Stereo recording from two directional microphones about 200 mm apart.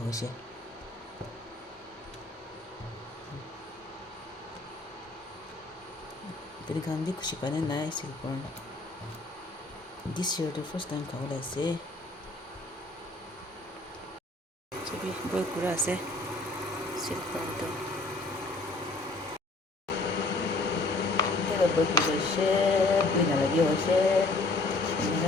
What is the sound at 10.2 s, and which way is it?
Speech, 20° left (ahead or behind).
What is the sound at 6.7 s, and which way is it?
Speech, 20° left (ahead or behind).